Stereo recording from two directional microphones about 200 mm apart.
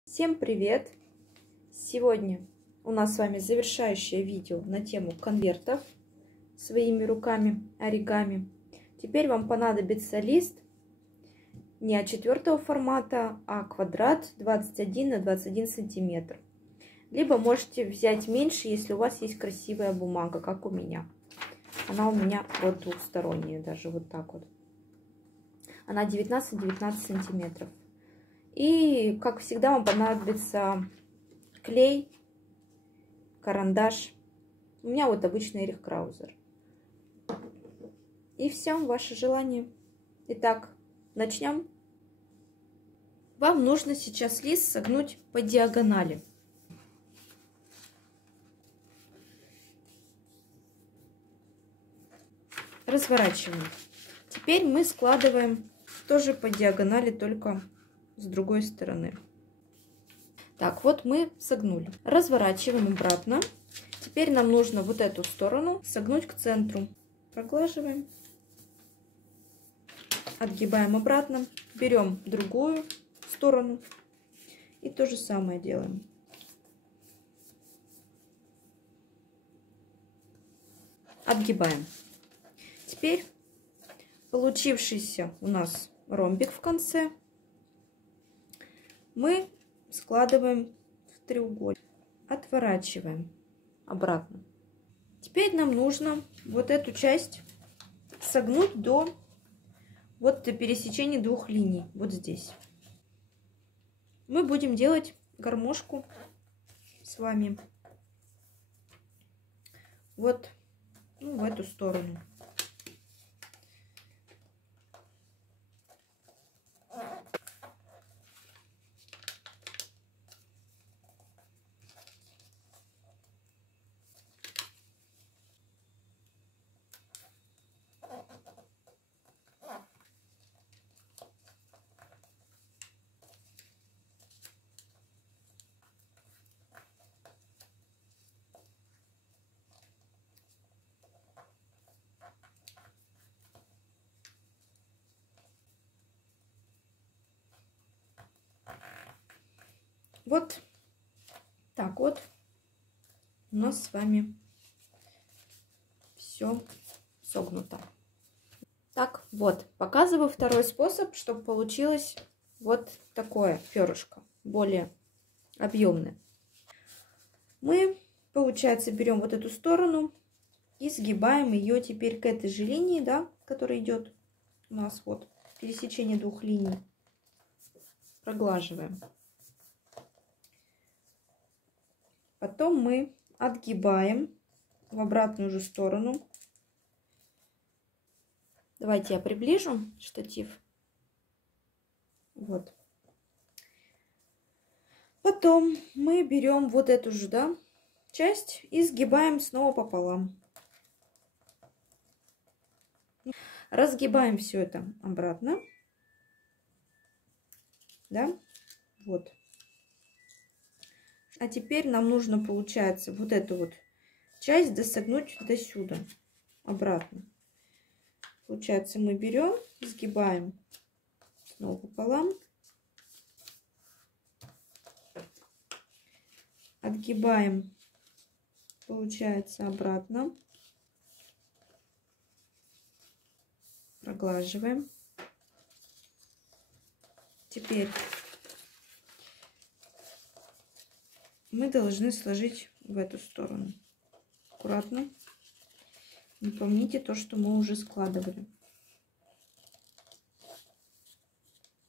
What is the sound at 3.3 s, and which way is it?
Speech, 25° left (ahead or behind).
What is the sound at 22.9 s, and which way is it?
Speech, 10° left (ahead or behind).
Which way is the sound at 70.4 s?
45° left (ahead or behind).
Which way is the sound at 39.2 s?
25° left (ahead or behind).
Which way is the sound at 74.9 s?
45° left (ahead or behind).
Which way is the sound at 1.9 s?
10° left (ahead or behind).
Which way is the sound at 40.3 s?
10° left (ahead or behind).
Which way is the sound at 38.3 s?
15° left (ahead or behind).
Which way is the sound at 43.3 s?
40° left (ahead or behind).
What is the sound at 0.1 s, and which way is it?
Speech, 10° left (ahead or behind).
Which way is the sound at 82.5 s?
45° left (ahead or behind).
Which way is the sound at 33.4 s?
10° left (ahead or behind).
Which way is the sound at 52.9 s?
40° left (ahead or behind).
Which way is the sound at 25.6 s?
10° left (ahead or behind).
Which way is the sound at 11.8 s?
10° left (ahead or behind).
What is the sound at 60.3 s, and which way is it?
A woman's voice, 40° left (ahead or behind).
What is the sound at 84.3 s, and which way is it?
Speech, 45° left (ahead or behind).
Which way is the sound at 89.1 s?
45° left (ahead or behind).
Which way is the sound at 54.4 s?
40° left (ahead or behind).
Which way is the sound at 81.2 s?
40° left (ahead or behind).